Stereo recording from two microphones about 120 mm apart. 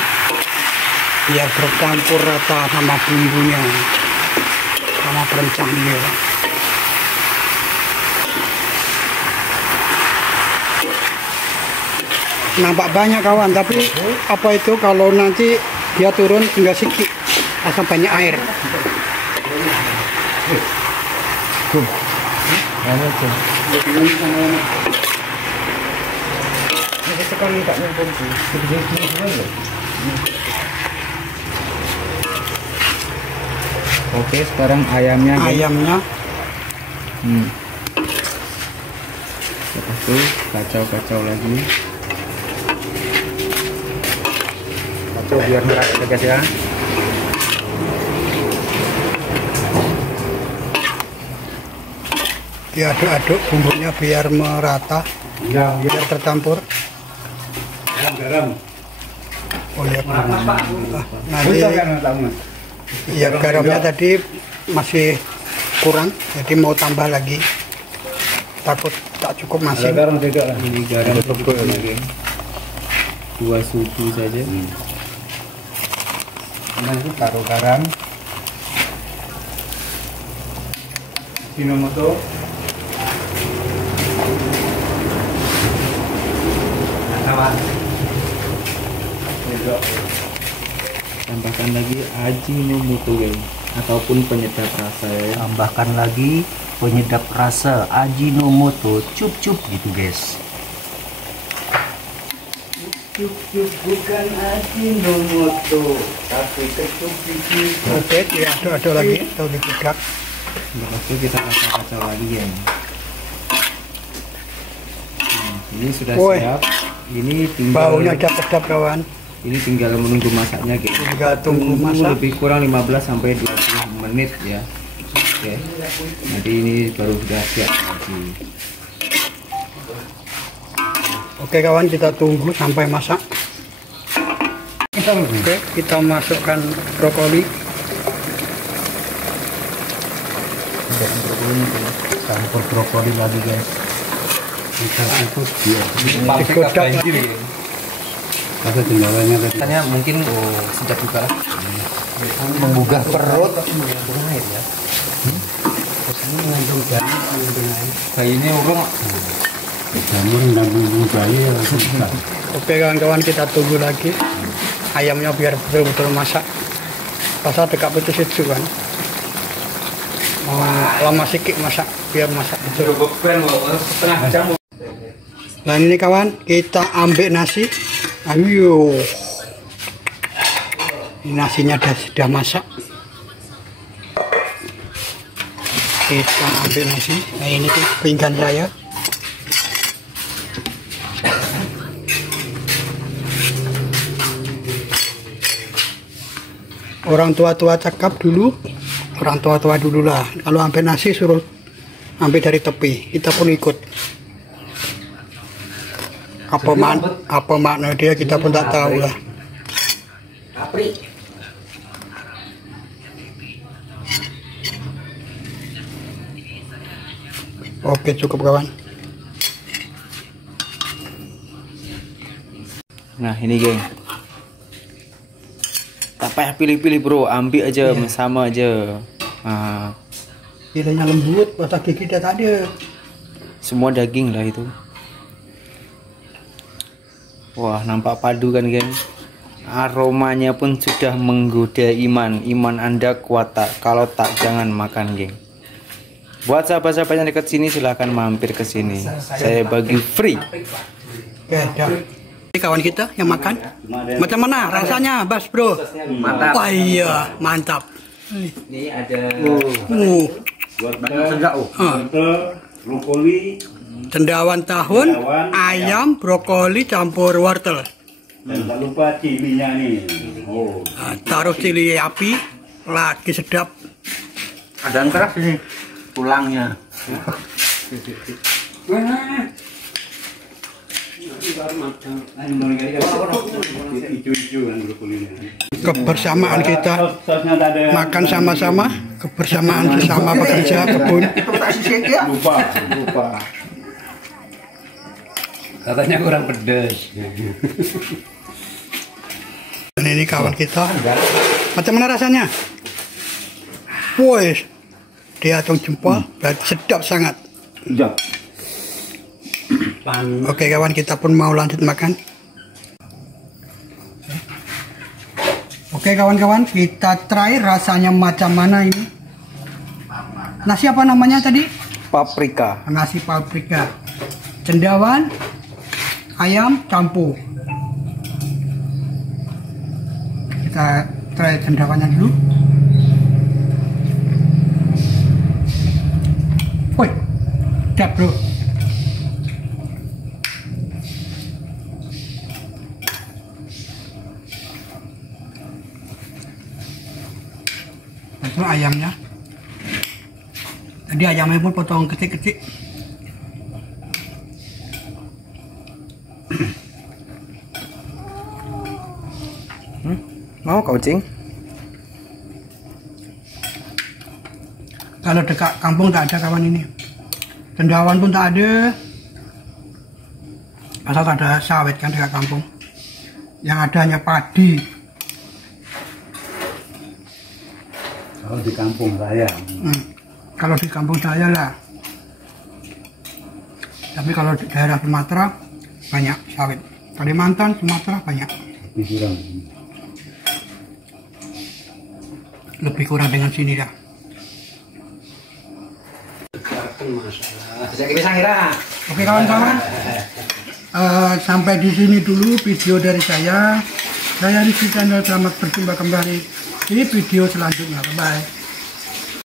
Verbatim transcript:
biar bercampur rata sama bumbunya, sama perencamnya. Nampak banyak kawan, tapi apa itu kalau nanti dia turun tinggal sedikit, asal banyak air. Tuh. Sekali tak nyempur tu. Oke, sekarang ayamnya. Ayamnya. Hmm. Lepas itu kacau-kacau lagi. Kacau biar merata guys ya. Diaduk-aduk bumbunya biar merata. Ya, biar tercampur. Garam. Oh ya, nanti ya garamnya tadi masih kurang, jadi mau tambah lagi. Takut tak cukup masih. Garam juga lah. Ini garam cukup lagi. Dua sudu saja. Hmm. Nanti taruh garam. Hinomoto. Tambahkan lagi Ajinomoto guys, ataupun penyedap rasa ya. Tambahkan lagi penyedap rasa Ajinomoto, cup-cup gitu guys. Cup-cup bukan Ajinomoto, tapi kecup biji. Oke, diaduk-aduk lagi atau dikudak. Lepas itu kita kacau-kacau lagi ya. Hmm, ini sudah Woy. siap. Ini tinggal baunya udah sedap kawan. Ini tinggal menunggu masaknya guys. Tinggal tunggu masak. Lebih kurang lima belas sampai dua puluh menit ya. Oke. Nanti ini baru sudah siap lagi. Oke kawan, kita tunggu sampai masak. Oke, kita masukkan brokoli. Campur brokoli lagi guys. Kita ikut dia. Dikodak. Ada jendelanya tadi. Tanya mungkin oh, sejak buka menggugah perut, kurang air ya. Terus ini mengandung bayi, mengandung air. Bayi ini urung. Jamur mengandung bayi ya. Oke kawan-kawan, kita tunggu lagi. Ayamnya biar betul-betul masak. Pasal dekat putus itu kan. Oh, lama sikit masak, biar masak betul. Setengah jam. Nah ini kawan, kita ambil nasi. Ayo, ini nasinya sudah, sudah masak. Kita ambil nasi. Nah ini tuh pinggan saya. Orang tua-tua cakap dulu, orang tua-tua dulu lah. Kalau ambil nasi suruh ambil dari tepi. Kita pun ikut. Apa mak apa makna dia kita pun tak tahu lah. Oke cukup kawan. Nah ini geng, Tak payah pilih-pilih bro, ambil aja, yeah. sama aja. Ha. Kiranya lembut, pasal gigi kita tak ada. Semua daging lah itu. Wah, nampak padu kan geng? Aromanya pun sudah menggoda iman. Iman Anda kuat tak? Kalau tak, jangan makan geng. Buat sahabat-sahabat yang dekat sini, silahkan mampir ke sini. Saya bagi free. Ini kawan kita yang makan. Macam mana rasanya, Bas bro? Mantap. Wah iya, mantap. Ini ada uh. buat banyak oh. brokoli, cendawan tahun, cendawan, ayam, ya. brokoli campur wortel. Dan tak lupa cilinya nih. Oh. Nah, taruh cili api, lagi sedap. Ada yang keras ini, tulangnya. Kebersamaan kita makan sama-sama, kebersamaan sesama pekerja kebun. Lupa, lupa. Katanya kurang pedas. Dan ini kawan kita. Macam mana rasanya? Woi, dia hitung jempol, berarti sedap sangat. Sedap. Oke kawan, kita pun mau lanjut makan. Oke kawan-kawan, kita try rasanya macam mana ini. Nasi apa namanya tadi? Paprika. Nasi paprika. Cendawan, ayam campur. Kita try cendawannya dulu. Woi, sedap bro. Itu ayamnya. Tadi ayamnya pun potong kecil-kecil. Hmm? Mau kau cing? Kalau dekat kampung tak ada kawan ini. Cendawan pun tak ada. Asal tak ada sawit kan dekat kampung. Yang ada hanya padi. Kalau di kampung saya. Hmm. Kalau di kampung saya lah. Tapi kalau di daerah Sumatera banyak sawit. Kalimantan, Sumatera banyak. Lebih kurang. Lebih kurang dengan sini dah. Oke kawan-kawan. Uh, sampai di sini dulu video dari saya. Saya Rizky Channel, selamat berjumpa kembali di video selanjutnya. Bye bye.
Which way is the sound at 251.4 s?
55° right (ahead or behind).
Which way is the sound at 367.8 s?
40° right (ahead or behind).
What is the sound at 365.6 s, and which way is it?
Speech, 30° right (ahead or behind).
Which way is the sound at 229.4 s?
5° right (ahead or behind).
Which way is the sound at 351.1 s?
55° right (ahead or behind).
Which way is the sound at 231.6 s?
65° right (ahead or behind).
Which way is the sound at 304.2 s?
Centre (ahead or behind).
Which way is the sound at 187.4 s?
Centre (ahead or behind).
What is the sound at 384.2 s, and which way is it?
Speech, 25° right (ahead or behind).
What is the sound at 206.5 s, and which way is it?
A man's voice, centre (ahead or behind).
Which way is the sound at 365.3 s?
45° right (ahead or behind).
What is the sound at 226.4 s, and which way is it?
A man's voice, centre (ahead or behind).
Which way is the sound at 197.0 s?
5° left (ahead or behind).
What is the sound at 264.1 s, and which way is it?
A man's voice, 5° left (ahead or behind).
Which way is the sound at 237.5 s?
10° right (ahead or behind).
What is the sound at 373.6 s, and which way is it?
Speech, 30° right (ahead or behind).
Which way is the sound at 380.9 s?
35° right (ahead or behind).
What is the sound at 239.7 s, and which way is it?
Cutlery, 5° right (ahead or behind).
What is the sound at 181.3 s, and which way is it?
Speech, 5° left (ahead or behind).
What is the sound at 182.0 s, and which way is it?
Speech, 5° left (ahead or behind).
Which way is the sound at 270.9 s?
5° left (ahead or behind).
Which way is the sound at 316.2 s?
30° right (ahead or behind).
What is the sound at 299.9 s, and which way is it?
Speech, centre (ahead or behind).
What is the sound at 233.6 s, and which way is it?
Cutlery, centre (ahead or behind).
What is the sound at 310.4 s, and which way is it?
Speech, centre (ahead or behind).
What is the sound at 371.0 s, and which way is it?
Speech, 45° right (ahead or behind).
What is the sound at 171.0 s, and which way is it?
Speech, centre (ahead or behind).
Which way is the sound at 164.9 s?
Centre (ahead or behind).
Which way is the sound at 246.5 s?
5° right (ahead or behind).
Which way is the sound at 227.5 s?
Centre (ahead or behind).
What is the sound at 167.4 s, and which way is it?
Speech, centre (ahead or behind).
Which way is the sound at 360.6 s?
20° left (ahead or behind).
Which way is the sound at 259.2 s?
5° left (ahead or behind).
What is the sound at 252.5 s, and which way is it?
A man's voice, centre (ahead or behind).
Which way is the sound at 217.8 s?
Centre (ahead or behind).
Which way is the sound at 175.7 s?
5° left (ahead or behind).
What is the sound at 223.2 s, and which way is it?
A man's voice, centre (ahead or behind).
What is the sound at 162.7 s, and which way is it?
Speech, centre (ahead or behind).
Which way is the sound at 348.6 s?
50° right (ahead or behind).